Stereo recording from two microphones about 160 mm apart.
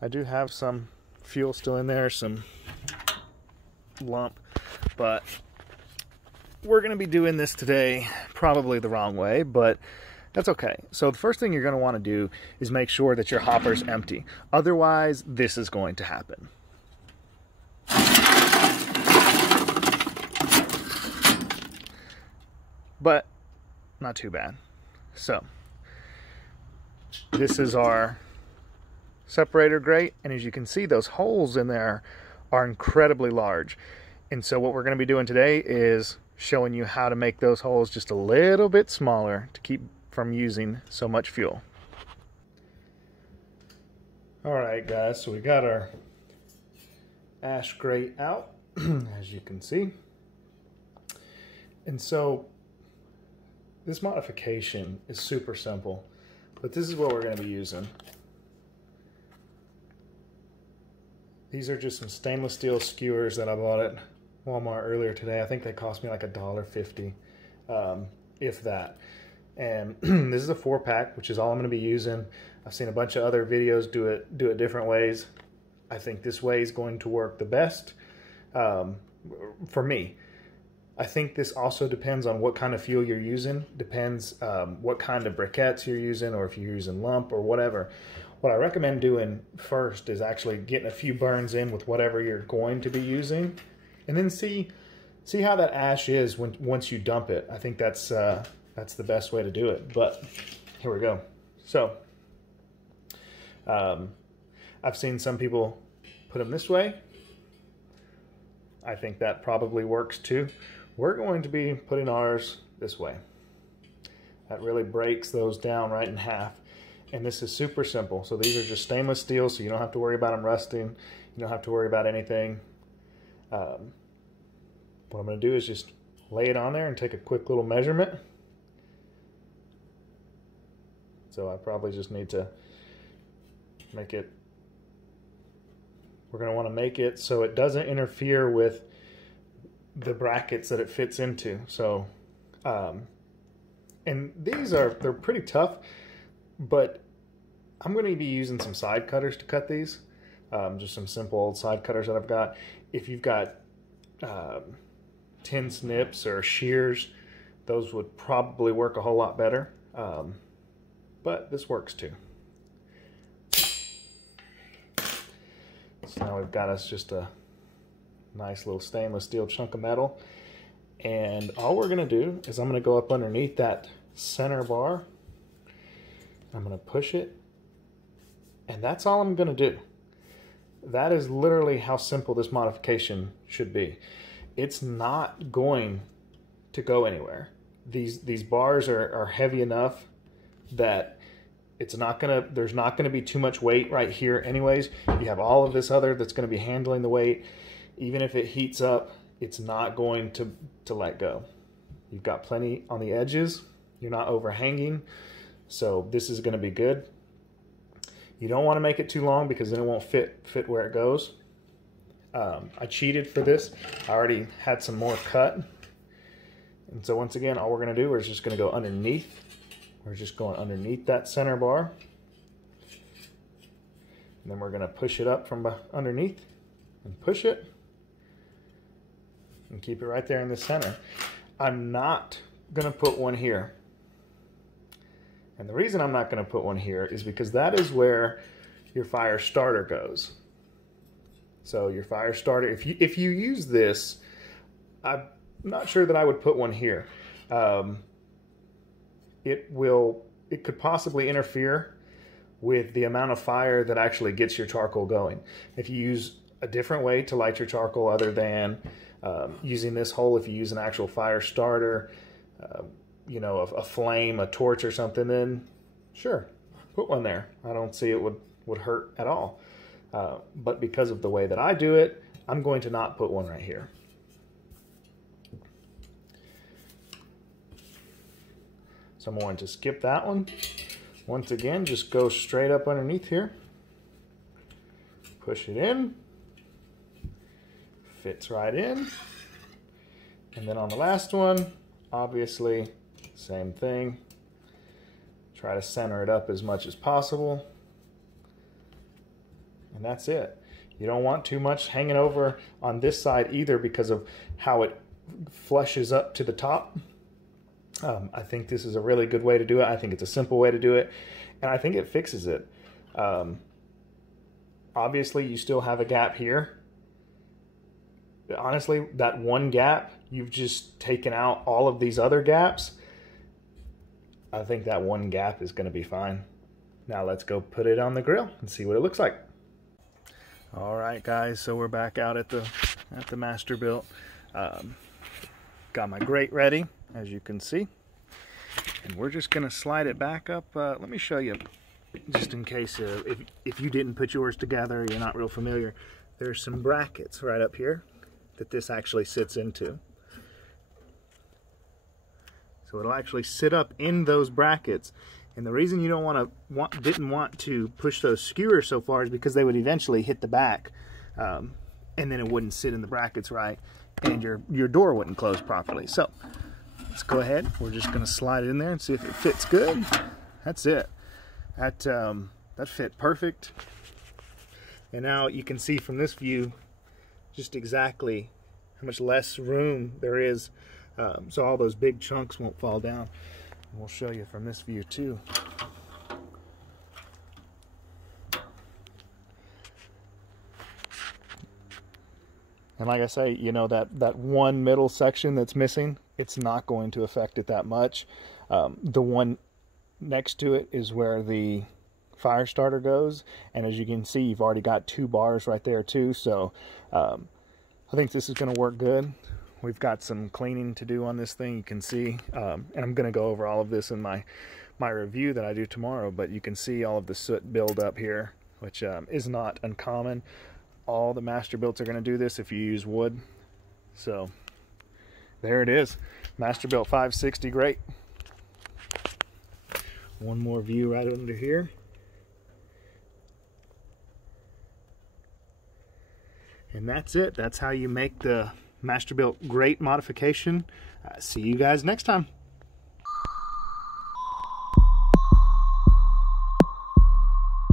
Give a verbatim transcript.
I do have some fuel still in there, some lump, but we're going to be doing this today probably the wrong way, but that's okay. So the first thing you're going to want to do is make sure that your hopper's empty. Otherwise, this is going to happen. But not too bad. So this is our separator grate, and as you can see, those holes in there are incredibly large. And so what we're going to be doing today is showing you how to make those holes just a little bit smaller to keep from using so much fuel. Alright guys, so we got our ash grate out, as you can see. And so this modification is super simple, but this is what we're going to be using. These are just some stainless steel skewers that I bought at Walmart earlier today. I think they cost me like a dollar fifty, um, if that. And this is a four pack, which is all I'm going to be using. I've seen a bunch of other videos do it do it different ways. I think this way is going to work the best um, for me. I think this also depends on what kind of fuel you're using. Depends um, what kind of briquettes you're using, or if you're using lump or whatever. What I recommend doing first is actually getting a few burns in with whatever you're going to be using, and then see see how that ash is when once you dump it. I think that's uh, that's the best way to do it. But here we go. So um, I've seen some people put them this way. I think that probably works too. We're going to be putting ours this way. That really breaks those down right in half. And this is super simple. So these are just stainless steel, so you don't have to worry about them rusting. You don't have to worry about anything. Um, what I'm going to do is just lay it on there and take a quick little measurement. So I probably just need to make it, we're going to want to make it so it doesn't interfere with the brackets that it fits into. So, um, and these are, they're pretty tough, but I'm going to be using some side cutters to cut these. Um, just some simple old side cutters that I've got. If you've got um, tin snips or shears, those would probably work a whole lot better. Um, but this works too. So now we've got us just a nice little stainless steel chunk of metal. And all we're going to do is I'm going to go up underneath that center bar. I'm going to push it. And that's all I'm going to do. That is literally how simple this modification should be. It's not going to go anywhere. These these bars are, are heavy enough that it's not gonna, there's not gonna be too much weight right here anyways. You have all of this other that's gonna be handling the weight. Even if it heats up, it's not going to, to let go. You've got plenty on the edges. You're not overhanging. So this is gonna be good. You don't want to make it too long because then it won't fit fit where it goes. Um, I cheated for this. I already had some more cut. And so once again, all we're going to do is just going to go underneath. We're just going underneath that center bar. And then we're going to push it up from underneath and push it. And keep it right there in the center. I'm not going to put one here. And the reason I'm not going to put one here is because that is where your fire starter goes. So your fire starter, if you if you use this, I'm not sure that I would put one here. Um, it will it could possibly interfere with the amount of fire that actually gets your charcoal going. If you use a different way to light your charcoal other than um, using this hole, if you use an actual fire starter, uh, you know, a, a flame, a torch or something, then sure, put one there. I don't see it would, would hurt at all. Uh, but because of the way that I do it, I'm going to not put one right here. So I'm going to skip that one. Once again, just go straight up underneath here. Push it in. Fits right in. And then on the last one, obviously, same thing. Try to center it up as much as possible. And that's it. You don't want too much hanging over on this side either because of how it flushes up to the top. Um, I think this is a really good way to do it. I think it's a simple way to do it. And I think it fixes it. Um, obviously, you still have a gap here. Honestly, that one gap, you've just taken out all of these other gaps. I think that one gap is going to be fine. Now let's go put it on the grill and see what it looks like. All right, guys, so we're back out at the at the Masterbuilt. Um, got my grate ready, as you can see, and we're just going to slide it back up. Uh, let me show you, just in case uh, if if you didn't put yours together, you're not real familiar. There's some brackets right up here that this actually sits into. So it'll actually sit up in those brackets. And the reason you don't want to want didn't want to push those skewers so far is because they would eventually hit the back, um, and then it wouldn't sit in the brackets right, and your your door wouldn't close properly. So let's go ahead. We're just going to slide it in there and see if it fits good. That's it. That um, that fit perfect. And now you can see from this view just exactly how much less room there is, um, so all those big chunks won't fall down. And we'll show you from this view too. And like I say, you know, that, that one middle section that's missing, it's not going to affect it that much. Um, the one next to it is where the fire starter goes, and as you can see, you've already got two bars right there too, so um, I think this is going to work good. We've got some cleaning to do on this thing, you can see, um, and I'm going to go over all of this in my my review that I do tomorrow, but you can see all of the soot build up here, which um, is not uncommon. All the Masterbuilts are going to do this if you use wood. So there it is, Masterbuilt five sixty grate. One more view right under here. And that's it. That's how you make the Masterbuilt grate modification. Uh, see you guys next time.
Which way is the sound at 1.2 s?
Centre (ahead or behind).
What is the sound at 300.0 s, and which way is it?
Speech, 25° left (ahead or behind).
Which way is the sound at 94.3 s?
25° left (ahead or behind).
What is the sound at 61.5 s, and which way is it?
Speech, 30° left (ahead or behind).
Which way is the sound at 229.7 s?
25° left (ahead or behind).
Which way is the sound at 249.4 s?
25° left (ahead or behind).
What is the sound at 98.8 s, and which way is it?
Speech, 20° left (ahead or behind).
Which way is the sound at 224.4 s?
30° left (ahead or behind).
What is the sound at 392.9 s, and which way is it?
Speech, 30° right (ahead or behind).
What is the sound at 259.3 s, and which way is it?
Speech, 20° left (ahead or behind).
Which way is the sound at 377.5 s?
55° left (ahead or behind).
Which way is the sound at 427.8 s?
20° left (ahead or behind).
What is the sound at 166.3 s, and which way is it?
Speech, 20° left (ahead or behind).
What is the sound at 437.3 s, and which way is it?
Speech, 25° left (ahead or behind).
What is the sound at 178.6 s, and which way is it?
Speech, 30° left (ahead or behind).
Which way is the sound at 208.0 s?
30° left (ahead or behind).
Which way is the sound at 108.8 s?
15° left (ahead or behind).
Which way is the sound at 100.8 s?
35° left (ahead or behind).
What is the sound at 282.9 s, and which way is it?
Speech, 25° left (ahead or behind).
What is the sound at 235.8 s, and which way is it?
Speech, 25° left (ahead or behind).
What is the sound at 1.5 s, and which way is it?
Speech, 25° left (ahead or behind).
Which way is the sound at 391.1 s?
50° right (ahead or behind).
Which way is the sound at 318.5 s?
25° left (ahead or behind).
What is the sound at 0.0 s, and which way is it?
Speech, 30° right (ahead or behind).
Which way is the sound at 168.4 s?
20° left (ahead or behind).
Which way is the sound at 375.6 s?
55° left (ahead or behind).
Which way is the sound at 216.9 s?
25° left (ahead or behind).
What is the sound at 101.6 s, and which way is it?
Speech, 20° left (ahead or behind).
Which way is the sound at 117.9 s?
25° left (ahead or behind).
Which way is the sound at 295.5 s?
30° left (ahead or behind).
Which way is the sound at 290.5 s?
35° left (ahead or behind).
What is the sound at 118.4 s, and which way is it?
Speech, 35° left (ahead or behind).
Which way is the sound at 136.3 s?
25° left (ahead or behind).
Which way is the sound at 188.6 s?
30° left (ahead or behind).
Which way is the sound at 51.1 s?
35° left (ahead or behind).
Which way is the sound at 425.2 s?
30° right (ahead or behind).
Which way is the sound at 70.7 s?
20° left (ahead or behind).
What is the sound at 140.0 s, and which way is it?
Speech, 40° left (ahead or behind).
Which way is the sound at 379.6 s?
65° left (ahead or behind).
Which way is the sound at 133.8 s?
30° left (ahead or behind).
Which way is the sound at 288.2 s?
30° left (ahead or behind).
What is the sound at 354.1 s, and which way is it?
Speech, 25° left (ahead or behind).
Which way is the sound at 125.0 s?
30° left (ahead or behind).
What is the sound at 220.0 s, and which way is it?
Speech, 25° left (ahead or behind).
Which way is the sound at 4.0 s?
20° left (ahead or behind).